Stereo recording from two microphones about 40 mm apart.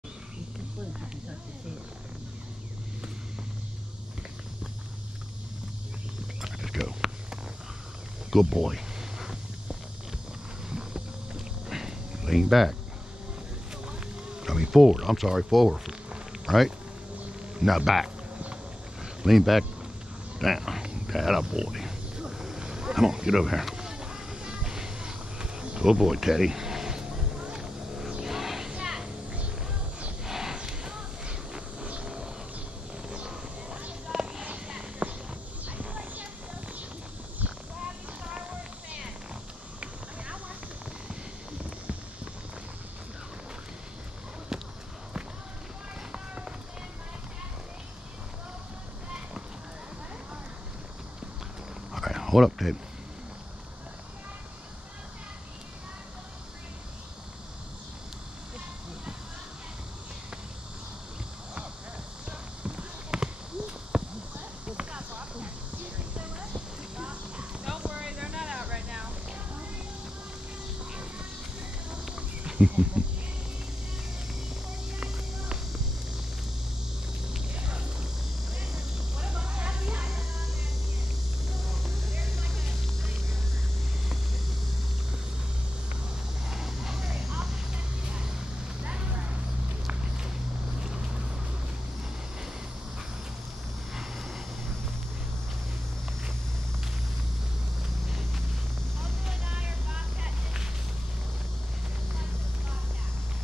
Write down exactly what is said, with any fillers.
이렇게 꿀 감자듯이. There you go. Good boy. Lean back. I mean forward. I'm sorry, forward. Right? Now back. Lean back. Down. Atta boy. Come on, get over here. Good boy, Teddy. Hold up, Dave. Don't worry, they're not out right now.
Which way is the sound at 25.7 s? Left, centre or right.
Centre.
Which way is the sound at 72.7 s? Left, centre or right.
Right.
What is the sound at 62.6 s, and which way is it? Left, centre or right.
Basketball bounce, right.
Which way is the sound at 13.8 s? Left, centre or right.
Right.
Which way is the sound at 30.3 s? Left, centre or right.
Centre.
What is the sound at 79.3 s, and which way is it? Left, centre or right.
Vehicle, right.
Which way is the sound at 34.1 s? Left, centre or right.
Centre.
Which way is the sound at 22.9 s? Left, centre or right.
Centre.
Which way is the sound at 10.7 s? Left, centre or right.
Centre.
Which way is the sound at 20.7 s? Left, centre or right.
Centre.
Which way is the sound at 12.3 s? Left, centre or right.
Centre.